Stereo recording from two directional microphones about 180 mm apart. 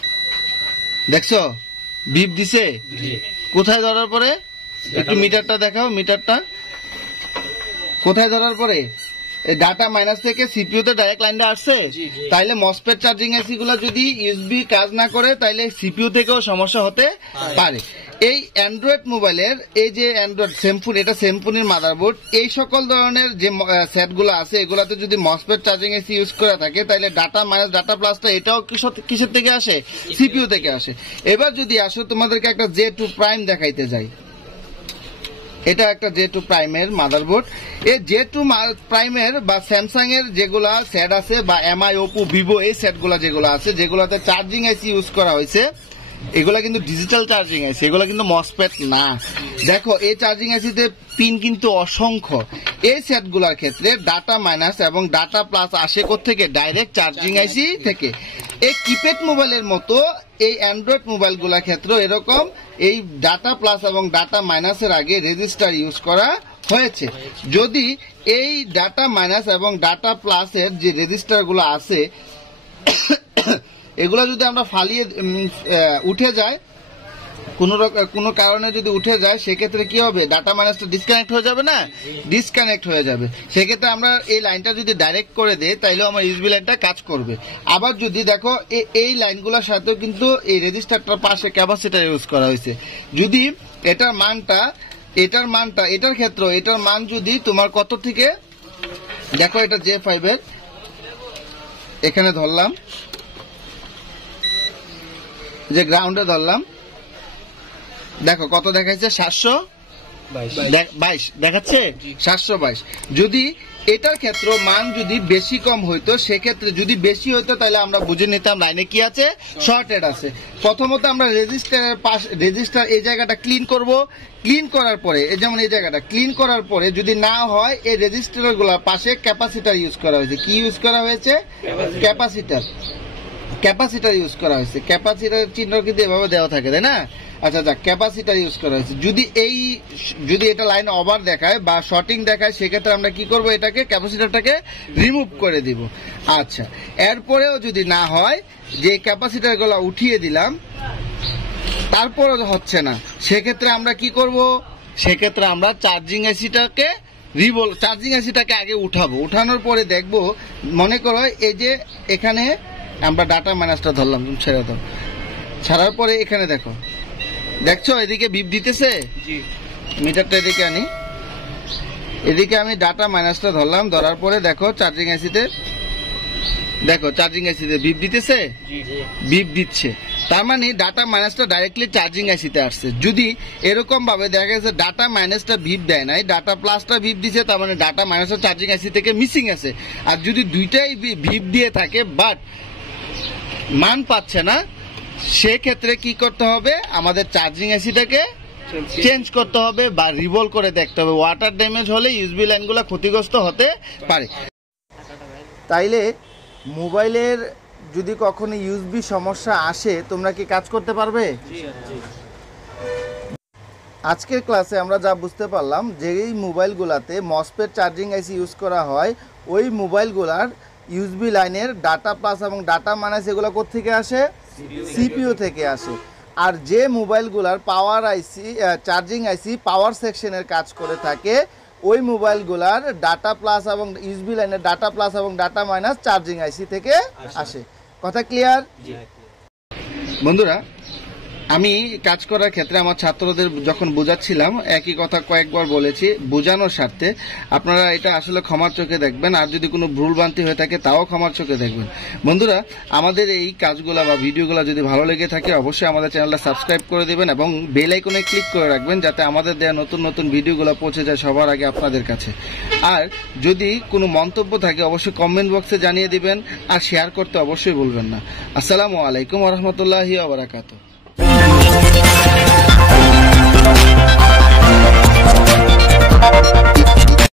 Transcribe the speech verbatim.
দেখছো বিপ দিছে কোথায় ধরার পরে একটু মিটারটা দেখাও মিটারটা কোথায় ধরার পরে এই ডাটা মাইনাস থেকে সিপিইউ তে ডাইরেক্ট লাইনটা আসছে তাইলে মসফেট চার্জিং আইসি গুলো যদি ইউএসবি কাজ না করে তাইলে সিপিইউ থেকেও সমস্যা হতে পারে এই অ্যান্ড্রয়েড মোবাইলের এই যে অ্যান্ড্রয়েড সেমফোন এটা সেমফোনের মাদারবোর্ড এই সকল ধরনের যে সেটগুলো আছে এগুলাতে যদি মসফেট চার্জিং আইসি ইউজ করা থাকে তাহলে ডাটা মাইনাস ডাটা প্লাসটা এটাও কিসের থেকে আসে সিপিইউ থেকে আসে এবার যদি আসো তোমাদেরকে একটা জে টু প্রাইম দেখাইতে যাই এটা একটা জে টু প্রাইমের মাদারবোর্ড এই জে টু প্রাইমের বা স্যামসাং এর যেগুলা সেট আছে বা এমআই ওপো ভিভো এই সেটগুলা যেগুলো আছে যেগুলাতে চার্জিং আইসি ইউজ করা হয়েছে এগুলা কিন্তু ডিজিটাল চার্জিং আইসি এগুলা কিন্তু মসফেট না দেখো এই চার্জিং আইসিতে পিন কিন্তু অসংখ্য এই সেটগুলোর ক্ষেত্রে ডাটা মাইনাস এবং ডাটা প্লাস আসে কোত্থেকে ডাইরেক্ট চার্জিং আইসি থেকে এই কিপ্যাড মোবাইলের মতো এই অ্যান্ড্রয়েড মোবাইলগুলোর ক্ষেত্রে এরকম এই ডাটা প্লাস এবং ডাটা মাইনাসের আগে রেজিস্টার ইউজ করা হয়েছে যদি এই ডাটা মাইনাস এবং ডাটা প্লাসের যে রেজিস্টারগুলো আছে এগুলা যদি আমরা ফালিয়ে উঠে যায় কোনো কোনো কারণে যদি উঠে যায় সেক্ষেত্রে কি হবে ডাটা মাইনাসটা ডিসকানেক্ট হয়ে যাবে না ডিসকানেক্ট হয়ে যাবে সেক্ষেত্রে আমরা এই লাইনটা যদি ডাইরেক্ট করে দেই তাইলেও আমার ইউএসবি লাইনটা কাজ করবে আবার যদি দেখো এই লাইনগুলোর সাথেও কিন্তু এই রেজিস্টারটার পাশে ক্যাপাসিটর ইউজ করা হয়েছে যদি এটার মানটা এটার মানটা এটার ক্ষেত্রে এটার মান যদি তোমার কত থেকে দেখো এটা জে ফাইভ এর এখানে ধরলাম যে গ্রাউন্ডে ধরলাম দেখো কত দেখাইছে সাতশো বাইশ দেখাচ্ছে সাতশো বাইশ যদি এটার ক্ষেত্রে মান যদি বেশি কম হইতো সেক্ষেত্রে যদি বেশি হইতো তাহলে আমরা বুঝে নিতাম লাইনে কি আছে শর্টেড আছে প্রথমত আমরা রেজিস্টারের পাশ রেজিস্টার এই জায়গাটা ক্লিন করব ক্লিন করার পরে যেমন এই জায়গাটা ক্লিন করার পরে যদি না হয় এই রেজিস্টার গুলোর পাশে ক্যাপাসিটর ইউজ করা হয়েছে কি ইউজ করা হয়েছে ক্যাপাসিটর ক্যাপাসিটর ইউজ করা হয়েছে ক্যাপাসিটর চিহ্ন কিন্তু এভাবে দেওয়া থাকে তাই না আচ্ছা আচ্ছা ক্যাপাসিটর ইউজ করা হয়েছে যদি এই যদি এটা লাইন ওভার দেখায় বা শর্টিং দেখায় সেক্ষেত্রে আমরা কি করব এটাকে ক্যাপাসিটরটাকে রিমুভ করে দিব আচ্ছা এরপরেও যদি না হয় যে ক্যাপাসিটর গুলো উঠিয়ে দিলাম তারপরে হচ্ছে না সেক্ষেত্রে আমরা কি করব সেক্ষেত্রে আমরা চার্জিং আইসিটাকে রিভল চার্জিং আইসিটাকে আগে উঠাবো উঠানোর পরে দেখব মনে করো এই যে এখানে আমরা ডাটা মাইনাসটা ধরলাম ছেড়ে দাও ছাড়ার পরে এখানে দেখো দেখছো এদিকে বিপ দিতেছে মিটারটা এদিকে আনি এদিকে আমি ডাটা মাইনাসটা ধরলাম ধরার পরে দেখো চার্জিং আইসিতে দেখো চার্জিং আইসিতে বিপ দিতেছে বিপ দিচ্ছে তার মানে ডাটা মাইনাসটা ডাইরেক্টলি চার্জিং আইসিতে আসছে যদি এরকম ভাবে দেখা গেছে ডাটা মাইনাসটা ভিপ দেয় নাই ডাটা প্লাসটা ভিপ দিছে তার মানে ডাটা মাইনাসটা চার্জিং আইসি থেকে মিসিং আছে আর যদি দুইটাই ভিপ দিয়ে থাকে বাট মান পাচ্ছে না সেক্ষেত্রে কি করতে হবে আমাদের চার্জিং আইসিটাকে চেঞ্জ করতে হবে বা রিভলভ করে দেখতে হবে ওয়াটার ড্যামেজ হলে ইউএসবি লাইনগুলো ক্ষতিগ্রস্ত হতে পারে তাইলে মোবাইলের যদি কখনো ইউএসবি সমস্যা আসে তোমরা কি কাজ করতে পারবে আজকের ক্লাসে আমরা যা বুঝতে পারলাম যে এই মোবাইলগুলোতে মসফেট চার্জিং আইসি ইউজ করা হয় ওই মোবাইলগুলার ইউএসবি লাইনের ডাটা প্লাস এবং ডাটা মাইনাস এগুলো কোথা থেকে আসে সিপিইউ থেকে আসে আর যে মোবাইলগুলার পাওয়ার আইসি চার্জিং আইসি পাওয়ার সেকশনের কাজ করে থাকে ওই মোবাইলগুলার ডাটা প্লাস এবং ইউএসবি লাইনের ডাটা প্লাস এবং ডাটা মাইনাস চার্জিং আইসি থেকে আসে কথা ক্লিয়ার বন্ধুরা আমি কাজ করার ক্ষেত্রে আমার ছাত্রদের যখন বোঝাচ্ছিলাম একই কথা কয়েকবার বলেছি বোঝানোর স্বার্থে আপনারা এটা আসলে ক্ষমার চোখে দেখবেন আর যদি কোনো ভুলভ্রান্তি হয়ে থাকে তাও ক্ষমার চোখে দেখবেন বন্ধুরা আমাদের এই কাজগুলো বা ভিডিওগুলো যদি ভালো লেগে থাকে অবশ্যই আমাদের চ্যানেলটা সাবস্ক্রাইব করে দিবেন এবং বেল আইকনে ক্লিক করে রাখবেন যাতে আমাদের দেওয়া নতুন নতুন ভিডিওগুলো পৌঁছে যায় সবার আগে আপনাদের কাছে আর যদি কোনো মন্তব্য থাকে অবশ্যই কমেন্ট বক্সে জানিয়ে দিবেন আর শেয়ার করতে অবশ্যই ভুলবেন না আসসালামু আলাইকুম ওয়া রাহমাতুল্লাহি ওয়া বারাকাতুহু।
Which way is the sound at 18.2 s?
55° left (ahead or behind).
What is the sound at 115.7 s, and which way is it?
Speech, 55° left (ahead or behind).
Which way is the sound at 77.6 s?
40° left (ahead or behind).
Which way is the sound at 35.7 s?
50° left (ahead or behind).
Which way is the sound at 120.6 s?
35° left (ahead or behind).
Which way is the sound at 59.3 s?
50° left (ahead or behind).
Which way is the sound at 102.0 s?
55° left (ahead or behind).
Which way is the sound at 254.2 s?
65° left (ahead or behind).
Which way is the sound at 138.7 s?
45° left (ahead or behind).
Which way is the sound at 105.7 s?
50° left (ahead or behind).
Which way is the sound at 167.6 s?
65° left (ahead or behind).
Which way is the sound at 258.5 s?
65° left (ahead or behind).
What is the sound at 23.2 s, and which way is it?
Speech, 55° left (ahead or behind).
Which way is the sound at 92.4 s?
50° left (ahead or behind).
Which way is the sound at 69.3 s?
55° left (ahead or behind).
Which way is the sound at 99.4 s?
50° left (ahead or behind).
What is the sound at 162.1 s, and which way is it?
Speech, 60° left (ahead or behind).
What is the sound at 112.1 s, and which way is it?
Speech, 55° left (ahead or behind).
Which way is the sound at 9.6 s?
50° left (ahead or behind).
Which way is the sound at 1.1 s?
45° left (ahead or behind).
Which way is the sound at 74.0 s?
45° left (ahead or behind).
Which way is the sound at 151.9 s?
60° left (ahead or behind).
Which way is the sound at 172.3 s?
60° left (ahead or behind).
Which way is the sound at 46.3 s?
45° left (ahead or behind).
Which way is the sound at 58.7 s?
Centre (ahead or behind).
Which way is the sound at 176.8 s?
60° left (ahead or behind).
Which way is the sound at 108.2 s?
50° left (ahead or behind).